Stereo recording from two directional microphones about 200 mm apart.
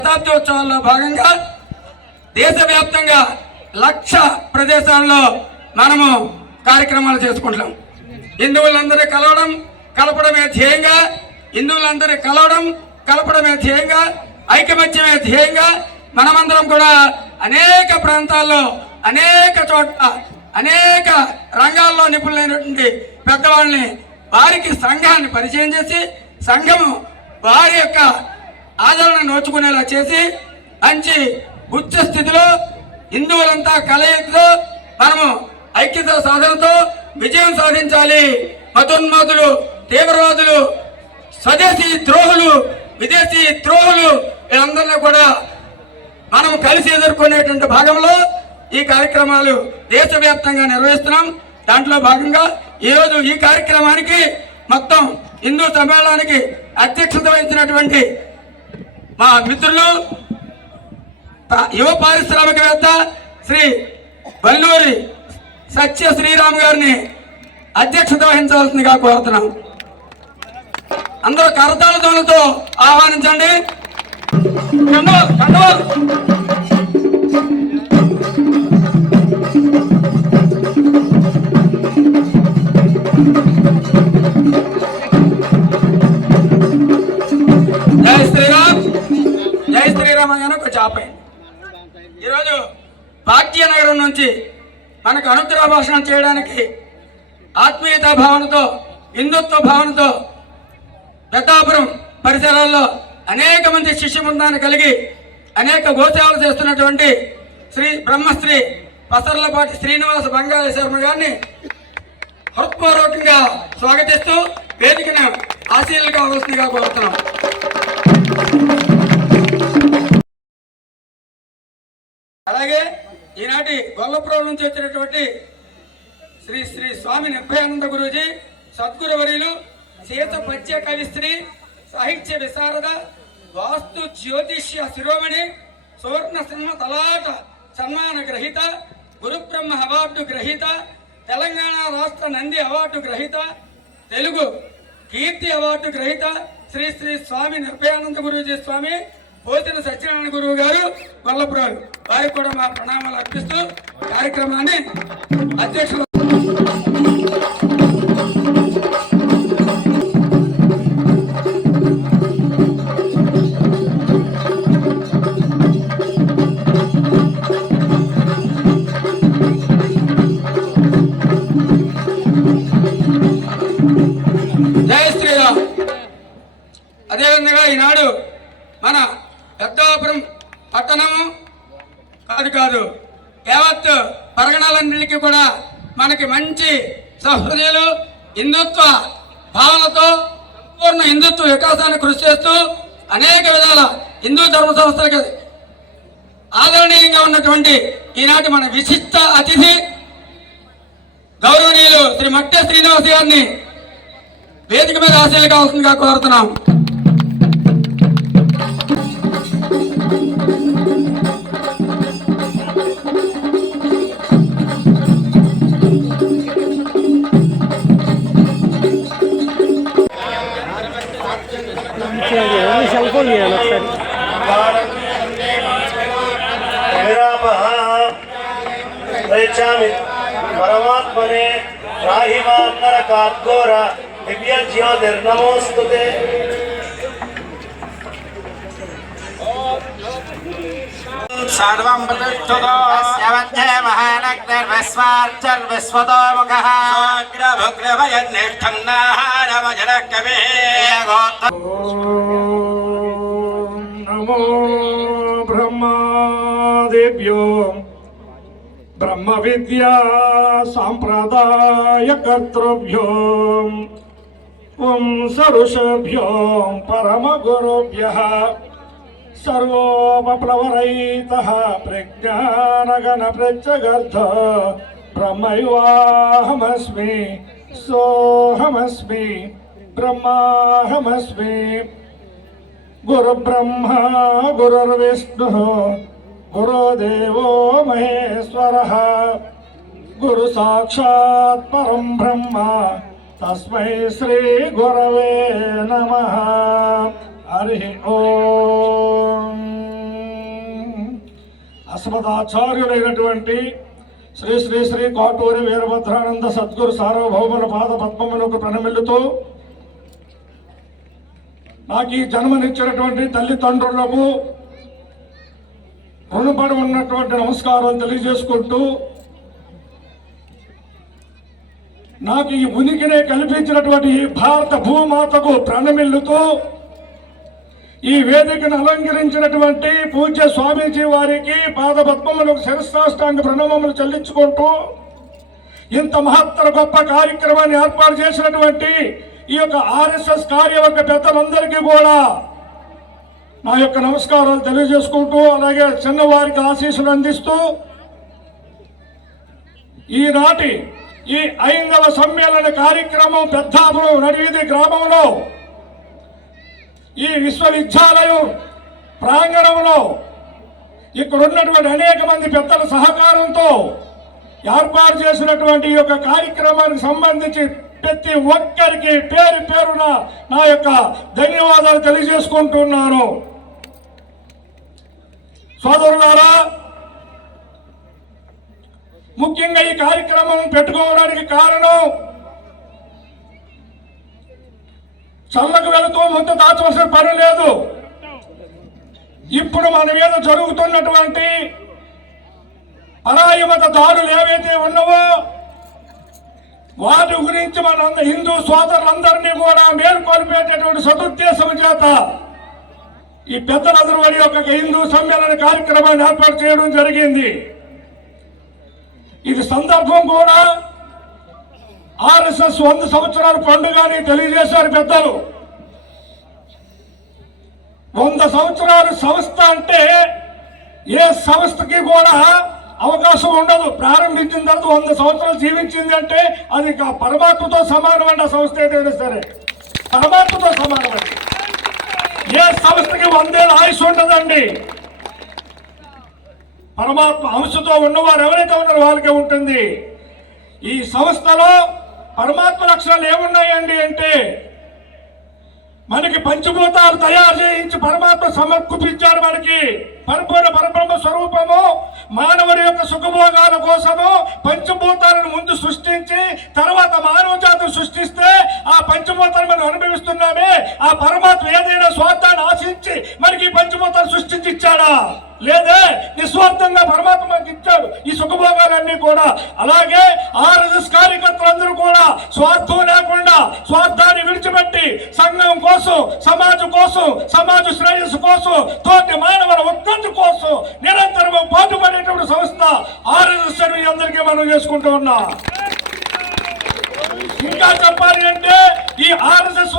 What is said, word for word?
శతాబ్దోత్సవాల్లో భాగంగా దేశవ్యాప్తంగా లక్ష ప్రదేశాల్లో మనము కార్యక్రమాలు చేసుకుంటాం. హిందువులందరూ కలవడం కలపడమే ధ్యేయంగా హిందువులందరూ కలవడం కలపడమే ధ్యేయంగా ఐకమత్యమే ధ్యేయంగా మనమందరం కూడా అనేక ప్రాంతాల్లో అనేక చోట్ల అనేక రంగాల్లో నిపుణులైనటువంటి పెద్దవాళ్ళని వారికి సంఘాన్ని పరిచయం చేసి సంఘము వారి యొక్క ఆదరణ నోచుకునేలా చేసి మంచి ఉచ్చ స్థితిలో హిందువులంతా కలయికతో మనము ఐక్యత సాధనతో విజయం సాధించాలి. మతోన్మాదులు తీవ్రవాదులు స్వదేశీ ద్రోహులు విదేశీ ద్రోహులు వీళ్ళందరినీ కూడా మనం కలిసి ఎదుర్కొనేటువంటి భాగంలో ఈ కార్యక్రమాలు దేశవ్యాప్తంగా నిర్వహిస్తున్నాం. దాంట్లో భాగంగా ఈరోజు ఈ కార్యక్రమానికి మొత్తం హిందూ సమ్మేళనానికి అధ్యక్షత వహించినటువంటి మా మిత్రులు యువ పారిశ్రామికవేత్త శ్రీ వల్లూరి సత్య శ్రీరామ్ గారిని అధ్యక్షత వహించవలసిందిగా కోరుతున్నాం. అందరూ కరతాళ ధ్వనులతో ఆహ్వానించండి. జై శ్రీరామ్ జై శ్రీరామ్ అని ఒక చాపే. ఈరోజు భాగ్యనగరం నుంచి మనకు అనుగ్రహ భాషణం చేయడానికి ఆత్మీయతా భావనతో హిందుత్వ భావనతో పెద్దాపురం పరిసరాల్లో అనేక మంది శిష్య బృందాన్ని కలిగి అనేక గోసేవలు చేస్తున్నటువంటి శ్రీ బ్రహ్మశ్రీ పసర్లపాటి శ్రీనివాస బంగాళ శర్మ గారిని హృత్పూర్వకంగా స్వాగతిస్తూ వేదికను ఆశీర్లు కావాల్సిందిగా కోరుతున్నాం. అలాగే ఈనాటి గొల్లపురం నుంచి వచ్చినటువంటి శ్రీ శ్రీ స్వామి నిర్భయానంద గురూజీ సద్గురు వర్యులు సీత పద్య కవిశ్రీ సాహిత్య విశారద వాస్తు జ్యోతిష్య శిరోమణి సువర్ణ సింహ తలాట సన్మాన గ్రహీత గురుబ్రహ్మ అవార్డు గ్రహీత తెలంగాణ రాష్ట్ర నంది అవార్డు గ్రహీత తెలుగు కీర్తి అవార్డు గ్రహీత శ్రీ శ్రీ స్వామి నిర్భయానంద గురూజీ స్వామి పోతిన సత్యనారాయణ గురువు గారు గొల్లపురం వారికి కూడా మా ప్రణామాలు అర్పిస్తూ కార్యక్రమాన్ని అధ్యక్షులు జై శ్రీరామ్. అదేవిధంగా ఈనాడు మన పెద్దాపురం పట్టణము కాదు కాదు యావత్ పరగణాలన్నింటికి కూడా మనకి మంచి సహృదయులు హిందుత్వ భావనతో సంపూర్ణ హిందుత్వ వికాసాన్ని కృషి చేస్తూ అనేక విధాల హిందూ ధర్మ సంస్థలకు ఆదరణీయంగా ఉన్నటువంటి ఈనాటి మన విశిష్ట అతిథి గౌరవనీయులు శ్రీ మట్టె శ్రీనివాస్ గారిని వేదిక మీద ఆశీర్లు కావాల్సిందిగా కోరుతున్నాం. परमात्मने राहिमांगरकाद्घोर दिव्य ज्योतिर्नमोस्तुते. सर्वं प्रतिष्ठितो यवन्ते महानग्निर्विश्वार्चर्विश्वतो मुखः सोऽग्रभुग्रभयन्निष्ठं नाहारवजनकविः नमो ब्रह्मादिभ्यो ब्रह्म विद्या संप्रदाय कर्तृभ्यो ఓం సరుషభ్యో పరమగురుభ్యః సర్వోపప్లవరహితః ప్రజ్ఞానగణ ప్రత్యగర్ధో బ్రహ్మైవాహమస్మి సోహమస్మి బ్రహ్మాహమస్మి. గురుబ్రహ్మా గురుర్విష్ణుః గురుదేవో మహేశ్వరః గురు సాక్షాత్ పరం బ్రహ్మ తస్మై శ్రీ గురవే నమః. హరి ఓం. అస్మదాచార్యులైనటువంటి శ్రీ శ్రీ శ్రీ కాటూరి వీరభద్రానంద సద్గురు సార్వభౌముల పాద పద్మములకు ప్రణమిల్లుతూ నాకు ఈ జన్మనిచ్చినటువంటి తల్లిదండ్రులకు రుణపడి ఉన్నటువంటి నమస్కారాలు తెలియజేసుకుంటూ, నాకు ఈ ఉనికినే కల్పించినటువంటి ఈ భారత భూమాతకు ప్రణమిల్లుతూ, ఈ వేదికను అలంకరించినటువంటి పూజ్య స్వామీజీ వారికి పాదపద్మములకు శిరస్సాష్టాంగ ప్రణామములు చెల్లించుకుంటూ, ఇంత మహత్తర గొప్ప కార్యక్రమాన్ని ఏర్పాటు చేసినటువంటి ఈ యొక్క ఆర్ఎస్ఎస్ కార్యవర్గ పెద్దలందరికీ కూడా నా యొక్క నమస్కారాలు తెలియజేసుకుంటూ, అలాగే చిన్నవారికి ఆశీస్సులు అందిస్తూ, ఈనాటి ఈ ఐదవ సమ్మేళన కార్యక్రమం పెద్దాపురం నడివీధి గ్రామంలో ఈ విశ్వవిద్యాలయం ప్రాంగణంలో ఇక్కడ ఉన్నటువంటి అనేక మంది పెద్దల సహకారంతో ఏర్పాటు చేసినటువంటి ఈ యొక్క కార్యక్రమానికి సంబంధించి ప్రతి ఒక్కరికి పేరు పేరున నా యొక్క ధన్యవాదాలు తెలియజేసుకుంటున్నాను. సోదరులారా, ముఖ్యంగా ఈ కార్యక్రమం పెట్టుకోవడానికి కారణం, చల్లకు వెళుతూ ముందు దాచవలసిన పని లేదు. ఇప్పుడు మన మీద జరుగుతున్నటువంటి పరాయి మత దాడులు ఏవైతే ఉన్నావో వాటి గురించి మన హిందూ సోదరులందరినీ కూడా మేల్కొల్పేటటువంటి సదుద్దేశం చేత ఈ పెద్దలందరూ వారి యొక్క హిందూ సమ్మేళన కార్యక్రమాన్ని ఏర్పాటు చేయడం జరిగింది. ఇది సందర్భం కూడా ఆర్ఎస్ఎస్ వంద సంవత్సరాల పండుగ అని తెలియజేశారు పెద్దలు. వంద సంవత్సరాల సంస్థ అంటే ఏ సంస్థకి కూడా అవకాశం ఉండదు. ప్రారంభించిన తర్వాత వంద సంవత్సరాలు జీవించింది అంటే అది పరమాత్మతో సమానం అండి. ఆ సంస్థ ఏదైనా సరే పరమాత్మతో సమానం అండి. ఏ సంస్థకి వందేళ్ళ ఆయుష్ ఉండదండి. పరమాత్మ అంశతో ఉన్నవారు ఎవరైతే ఉన్నారో వాళ్ళకే ఉంటుంది. ఈ సంస్థలో పరమాత్మ లక్షణాలు ఏమున్నాయండి అంటే, మనకి పంచభూతాలు తయారు చేయించి పరమాత్మ సమర్పించాడు. మనకి పరిపూర్ణ పరబ్రహ్మ స్వరూపము మానవుడి యొక్క సుఖభోగాల కోసము పంచభూతాలను ముందు సృష్టించి తర్వాత మానవ జాతిని సృష్టిస్తే ఆ పంచభూతాలు మనం అనుభవిస్తున్నామే. ఆ పరమాత్మ ఏదైనా స్వార్థాన్ని ఆశించి మనకి పంచభూతాలు సృష్టించి ఇచ్చాడా? లేదే. నిస్వార్థంగా పరమాత్మ మనకి ఇచ్చాడు ఈ సుఖభోగాలన్నీ కూడా. అలాగే ఆర్ఎస్ఎస్ కార్యకర్తలందరూ కూడా స్వార్థం లేకుండా స్వార్థాన్ని విడిచిపెట్టి సంఘం కోసం, సమాజం కోసం, సమాజ శ్రేయస్సు కోసం, తోటి మానవుల ఉత్పత్తి కోసం నిరంతరం పాటుపడేటువంటి సంస్థ ఆర్ఎస్ఎస్ అని అందరికీ మనం చేసుకుంటూ ఉన్నాం. ఇంకా చెప్పాలి అంటే ఈ ఆర్ఎస్ఎస్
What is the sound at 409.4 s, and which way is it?
A man's voice, 35° left (ahead or behind).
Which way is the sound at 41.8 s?
30° left (ahead or behind).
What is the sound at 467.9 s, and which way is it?
A man's voice, 30° left (ahead or behind).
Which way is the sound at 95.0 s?
35° left (ahead or behind).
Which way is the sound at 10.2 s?
30° left (ahead or behind).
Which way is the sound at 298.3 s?
35° right (ahead or behind).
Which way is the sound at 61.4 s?
30° left (ahead or behind).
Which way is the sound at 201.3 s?
30° left (ahead or behind).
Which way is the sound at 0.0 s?
30° left (ahead or behind).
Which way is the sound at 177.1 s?
35° left (ahead or behind).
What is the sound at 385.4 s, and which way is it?
A man's voice, 35° left (ahead or behind).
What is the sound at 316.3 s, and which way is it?
A man's voice, 35° left (ahead or behind).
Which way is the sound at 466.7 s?
35° left (ahead or behind).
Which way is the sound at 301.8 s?
35° left (ahead or behind).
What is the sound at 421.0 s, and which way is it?
A man's voice, 35° left (ahead or behind).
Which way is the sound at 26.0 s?
30° left (ahead or behind).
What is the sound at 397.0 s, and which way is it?
A man's voice, 35° left (ahead or behind).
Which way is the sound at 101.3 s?
35° left (ahead or behind).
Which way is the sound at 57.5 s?
30° left (ahead or behind).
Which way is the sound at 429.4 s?
60° left (ahead or behind).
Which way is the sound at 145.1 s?
35° left (ahead or behind).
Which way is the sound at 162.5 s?
20° right (ahead or behind).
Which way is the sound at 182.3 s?
30° left (ahead or behind).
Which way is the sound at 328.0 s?
35° left (ahead or behind).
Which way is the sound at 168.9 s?
15° right (ahead or behind).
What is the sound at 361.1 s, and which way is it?
A man's voice, 35° left (ahead or behind).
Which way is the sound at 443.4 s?
30° left (ahead or behind).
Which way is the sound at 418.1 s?
35° left (ahead or behind).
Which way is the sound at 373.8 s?
55° left (ahead or behind).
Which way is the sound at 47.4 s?
30° left (ahead or behind).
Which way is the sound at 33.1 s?
35° left (ahead or behind).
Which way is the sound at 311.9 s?
35° left (ahead or behind).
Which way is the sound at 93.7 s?
30° left (ahead or behind).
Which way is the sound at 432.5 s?
35° left (ahead or behind).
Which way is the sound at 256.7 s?
35° left (ahead or behind).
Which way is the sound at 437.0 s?
35° left (ahead or behind).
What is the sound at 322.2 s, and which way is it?
A man's voice, 35° left (ahead or behind).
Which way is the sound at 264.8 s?
35° left (ahead or behind).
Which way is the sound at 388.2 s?
20° left (ahead or behind).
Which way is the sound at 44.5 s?
30° left (ahead or behind).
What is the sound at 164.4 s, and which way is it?
Music, 20° right (ahead or behind).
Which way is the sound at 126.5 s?
35° left (ahead or behind).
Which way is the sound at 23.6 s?
30° left (ahead or behind).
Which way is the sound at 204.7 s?
30° left (ahead or behind).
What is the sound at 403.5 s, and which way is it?
A man's voice, 35° left (ahead or behind).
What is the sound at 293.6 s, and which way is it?
Music, 35° left (ahead or behind).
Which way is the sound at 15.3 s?
30° left (ahead or behind).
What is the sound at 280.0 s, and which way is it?
Music, 35° left (ahead or behind).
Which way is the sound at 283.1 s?
35° left (ahead or behind).